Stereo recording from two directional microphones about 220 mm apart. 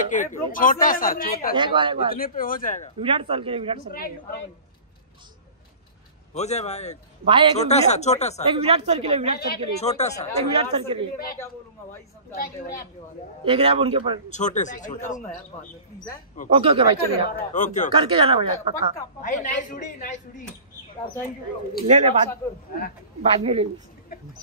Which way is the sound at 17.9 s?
25° right (ahead or behind).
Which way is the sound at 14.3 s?
35° left (ahead or behind).